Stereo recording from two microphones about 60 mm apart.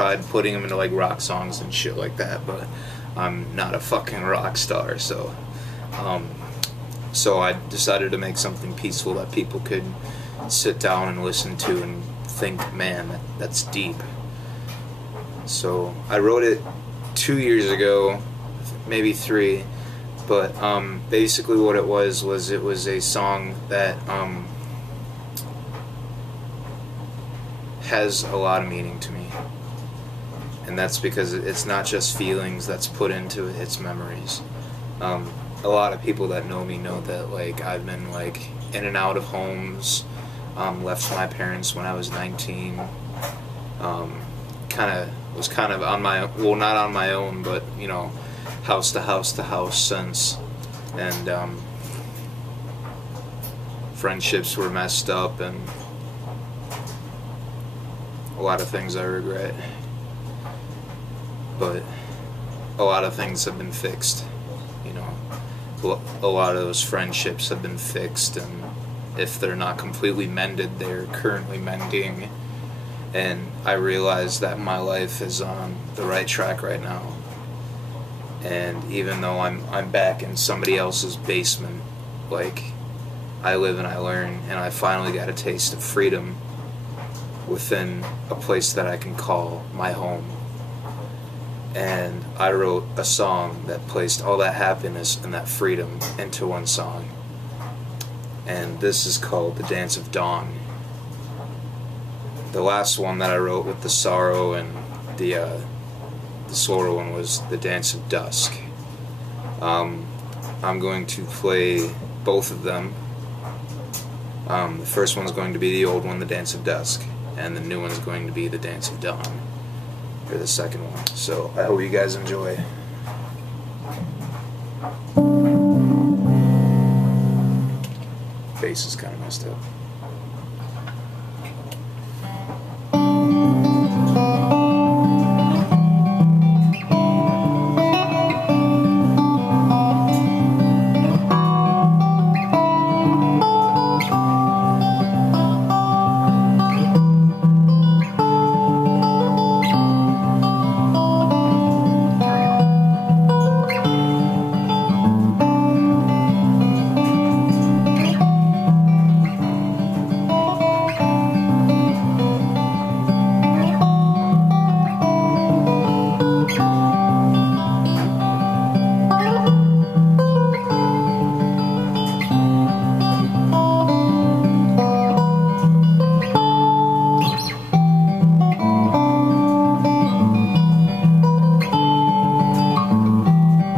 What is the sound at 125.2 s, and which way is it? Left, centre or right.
Music, right.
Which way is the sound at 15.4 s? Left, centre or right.
Centre.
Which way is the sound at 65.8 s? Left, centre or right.
Centre.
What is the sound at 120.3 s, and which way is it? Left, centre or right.
Speech, centre.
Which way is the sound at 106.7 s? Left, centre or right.
Centre.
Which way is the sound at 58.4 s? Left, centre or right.
Centre.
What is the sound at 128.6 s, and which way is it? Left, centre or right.
Speech, centre.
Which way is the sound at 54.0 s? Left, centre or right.
Centre.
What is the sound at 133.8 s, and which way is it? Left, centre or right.
Music, right.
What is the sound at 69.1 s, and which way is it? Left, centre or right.
Speech, centre.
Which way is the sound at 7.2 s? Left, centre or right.
Centre.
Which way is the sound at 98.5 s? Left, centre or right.
Centre.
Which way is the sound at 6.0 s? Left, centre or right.
Centre.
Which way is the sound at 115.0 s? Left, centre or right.
Centre.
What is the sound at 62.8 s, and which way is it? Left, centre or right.
Speech, centre.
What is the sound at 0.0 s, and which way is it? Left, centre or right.
Speech, centre.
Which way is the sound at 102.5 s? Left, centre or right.
Centre.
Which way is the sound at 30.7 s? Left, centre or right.
Centre.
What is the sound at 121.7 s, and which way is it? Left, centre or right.
Speech, centre.